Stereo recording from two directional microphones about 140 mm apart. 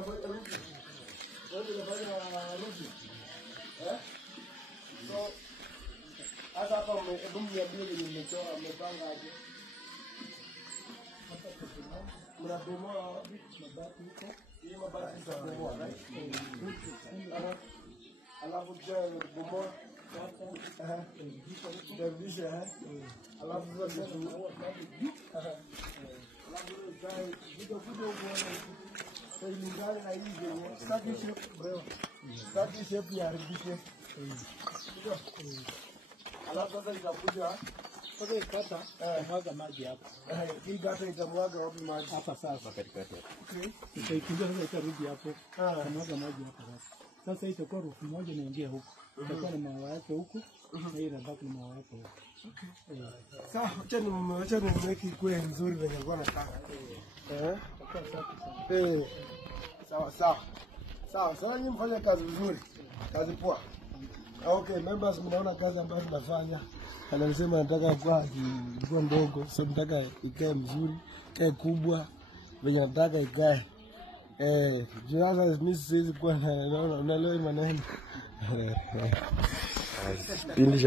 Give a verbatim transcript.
Hasa hapa hebu niambie ni mmechora mmepanga aje? Mnabomoa vitu mabati huko. Hii mabati zitabomoa, right? Alafu je bomoa sasa eh ndio eh alafu sasa tunaua alafu zai video video bwana kwa lingana na hivi stadi shape bro stadi shape ya ribishe ndio alafu sasa itakuja sasa ikata mwaga maji hapa hii gata itamwaga wapi maji hapa sasa katikati okay itaikinja sasa itarudi hapo mwaga maji hapa sasa sasa itakuwa rufu moja inaingia huko itakuwa na maua yake huko na ile inabaki na maua yake huko okay sawa acha ni acha ni mweke kwa nzuri venye alikuwa anataka eh eh sawa sawa sawa sasa nyinyi mfanye kazi nzuri kazi poa okay members mnaona kazi ambayo tunafanya anasema nataka kwa kwa ndogo sasa nataka ikae mzuri ikae kubwa venye nataka ikae eh jianza mimi siwezi kuwa naona unaelewa maneno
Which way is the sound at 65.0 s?
35° left (ahead or behind).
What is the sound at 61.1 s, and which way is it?
Speech, 35° left (ahead or behind).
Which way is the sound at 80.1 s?
10° right (ahead or behind).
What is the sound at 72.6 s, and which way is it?
Speech, 35° left (ahead or behind).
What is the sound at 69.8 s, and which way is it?
Speech, 40° left (ahead or behind).